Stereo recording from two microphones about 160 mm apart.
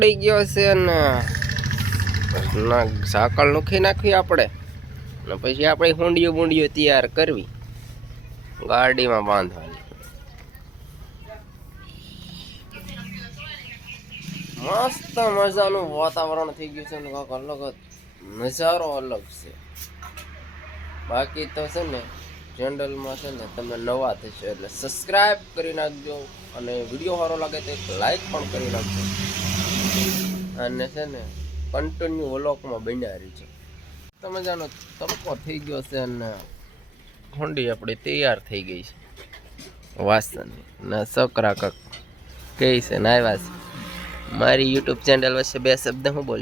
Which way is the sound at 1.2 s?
75° right (ahead or behind).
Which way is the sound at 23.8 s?
15° left (ahead or behind).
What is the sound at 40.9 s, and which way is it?
Speech, 5° left (ahead or behind).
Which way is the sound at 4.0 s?
15° right (ahead or behind).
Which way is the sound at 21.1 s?
15° left (ahead or behind).